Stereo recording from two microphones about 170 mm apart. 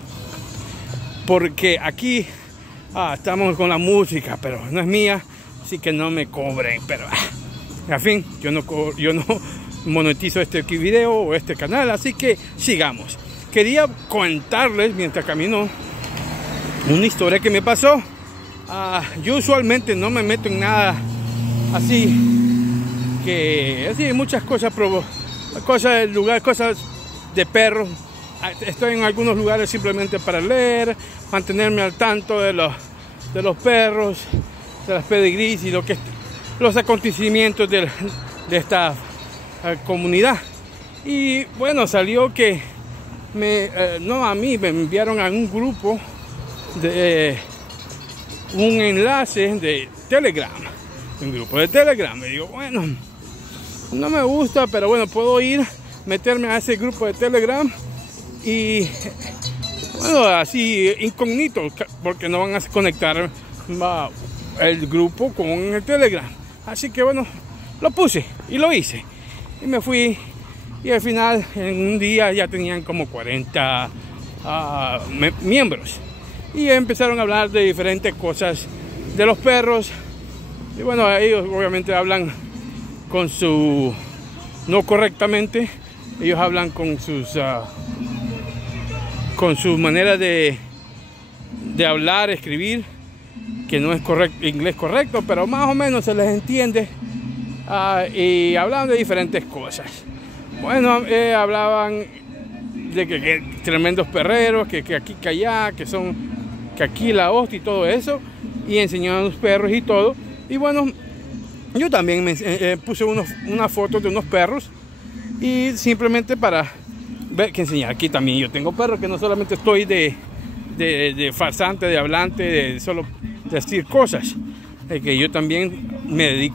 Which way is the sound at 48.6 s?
10° right (ahead or behind).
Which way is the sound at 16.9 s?
15° right (ahead or behind).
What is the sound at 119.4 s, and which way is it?
Speech, 10° right (ahead or behind).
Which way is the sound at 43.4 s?
20° right (ahead or behind).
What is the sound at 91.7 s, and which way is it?
Speech, 5° left (ahead or behind).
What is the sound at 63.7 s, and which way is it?
Speech, 10° right (ahead or behind).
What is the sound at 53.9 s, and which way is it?
Speech, 20° right (ahead or behind).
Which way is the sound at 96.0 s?
15° left (ahead or behind).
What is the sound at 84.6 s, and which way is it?
Speech, 10° right (ahead or behind).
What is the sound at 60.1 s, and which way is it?
Speech, 5° right (ahead or behind).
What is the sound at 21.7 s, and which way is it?
Speech, 15° right (ahead or behind).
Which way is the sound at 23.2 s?
5° right (ahead or behind).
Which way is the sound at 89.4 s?
10° right (ahead or behind).